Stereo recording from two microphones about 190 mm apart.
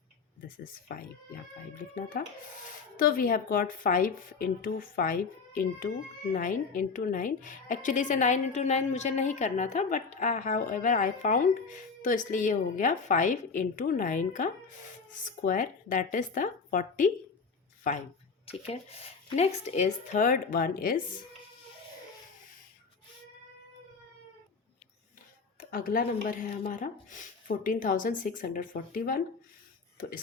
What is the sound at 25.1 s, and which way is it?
Speech, 45° left (ahead or behind).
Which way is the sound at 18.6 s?
30° left (ahead or behind).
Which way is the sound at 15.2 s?
45° left (ahead or behind).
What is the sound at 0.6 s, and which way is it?
Speech, 50° left (ahead or behind).